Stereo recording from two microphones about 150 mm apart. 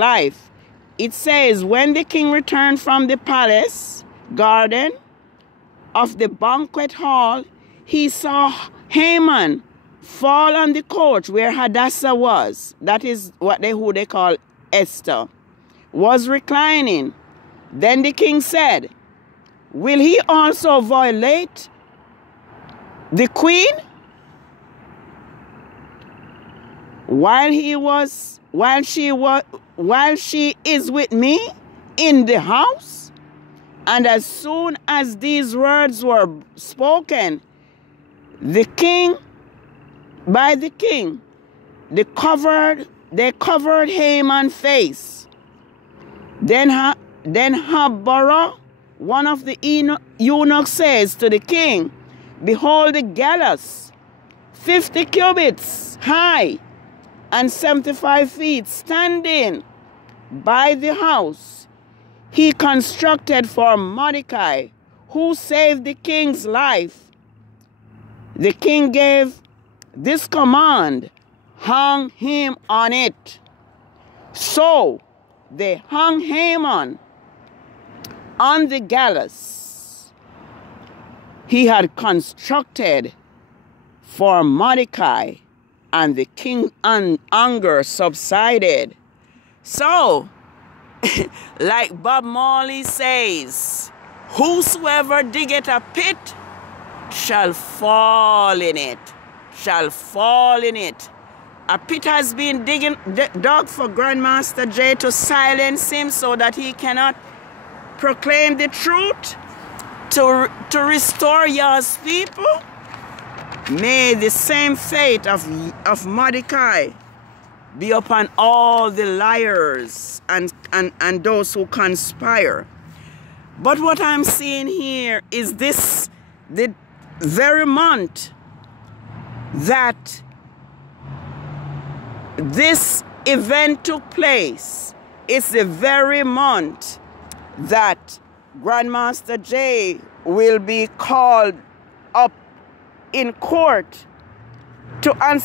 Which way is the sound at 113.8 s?
55° left (ahead or behind).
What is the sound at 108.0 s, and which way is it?
Speech, 75° left (ahead or behind).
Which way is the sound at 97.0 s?
45° left (ahead or behind).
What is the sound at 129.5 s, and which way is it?
Speech, 35° left (ahead or behind).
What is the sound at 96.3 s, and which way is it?
Vehicle, 10° left (ahead or behind).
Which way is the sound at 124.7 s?
50° left (ahead or behind).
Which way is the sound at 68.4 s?
35° left (ahead or behind).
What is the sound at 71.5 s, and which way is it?
Speech, 40° left (ahead or behind).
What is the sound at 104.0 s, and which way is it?
Speech, 70° left (ahead or behind).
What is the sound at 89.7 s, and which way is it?
Speech, 50° left (ahead or behind).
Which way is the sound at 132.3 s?
20° left (ahead or behind).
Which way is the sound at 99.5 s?
40° left (ahead or behind).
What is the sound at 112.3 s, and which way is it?
Speech, 60° left (ahead or behind).